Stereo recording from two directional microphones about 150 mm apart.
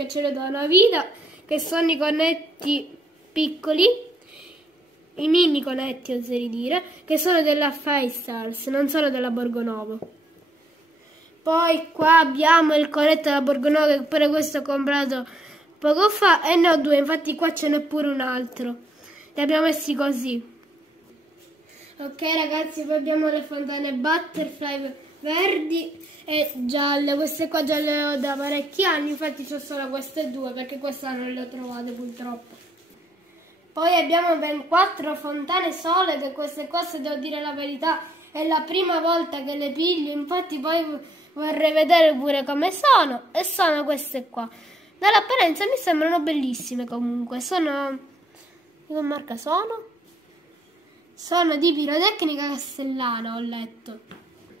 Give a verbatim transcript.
Ce ne do una vita, che sono i cornetti piccoli, i mini cornetti oserei dire, che sono della Five Stars, non sono della Borgonovo. Poi qua abbiamo il cornetto della Borgonovo, che pure questo ho comprato poco fa, e ne ho due, infatti qua ce n'è pure un altro, li abbiamo messi così. Ok ragazzi, poi abbiamo le fontane Butterfly verdi e gialle. Queste qua già le ho da parecchi anni, infatti ho solo queste due perché queste non le ho trovate purtroppo. Poi abbiamo ben quattro fontane sole, che queste qua, se devo dire la verità, è la prima volta che le piglio, infatti poi vorrei vedere pure come sono, e sono queste qua. Dall'apparenza mi sembrano bellissime comunque, sono... di che marca sono? Sono di Pirotecnica Castellana, ho letto.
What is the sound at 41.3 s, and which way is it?
Child singing, 20° right (ahead or behind).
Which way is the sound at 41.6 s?
Centre (ahead or behind).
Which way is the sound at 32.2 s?
25° right (ahead or behind).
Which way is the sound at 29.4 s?
25° right (ahead or behind).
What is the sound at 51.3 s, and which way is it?
A woman's voice, 25° right (ahead or behind).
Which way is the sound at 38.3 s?
20° right (ahead or behind).